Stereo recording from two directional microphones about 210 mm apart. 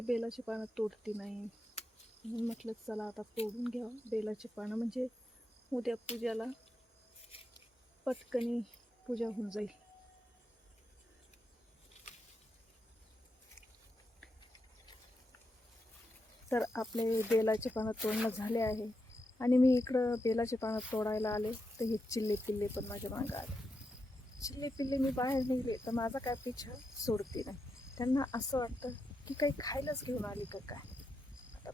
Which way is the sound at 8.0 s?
Centre (ahead or behind).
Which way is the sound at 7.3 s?
25° left (ahead or behind).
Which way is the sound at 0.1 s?
Centre (ahead or behind).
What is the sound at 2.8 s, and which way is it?
Speech, 5° right (ahead or behind).